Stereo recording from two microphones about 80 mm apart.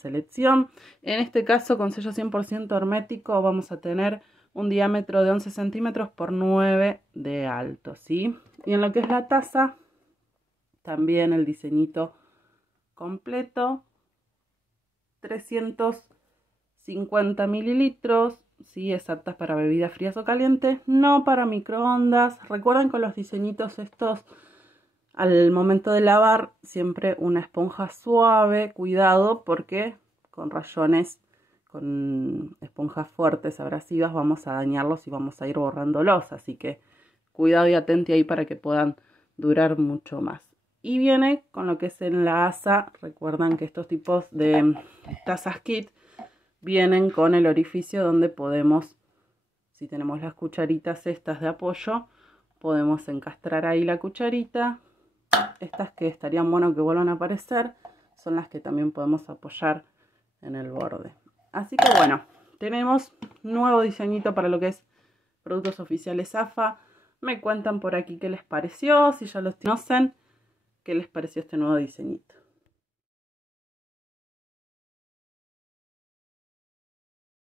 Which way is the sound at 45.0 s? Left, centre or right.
Centre.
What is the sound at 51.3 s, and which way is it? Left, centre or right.
Speech, centre.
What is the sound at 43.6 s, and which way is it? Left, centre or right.
Speech, right.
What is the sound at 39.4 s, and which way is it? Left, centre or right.
Speech, centre.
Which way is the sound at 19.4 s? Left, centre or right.
Right.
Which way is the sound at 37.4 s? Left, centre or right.
Centre.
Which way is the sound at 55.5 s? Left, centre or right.
Right.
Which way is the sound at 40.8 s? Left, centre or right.
Centre.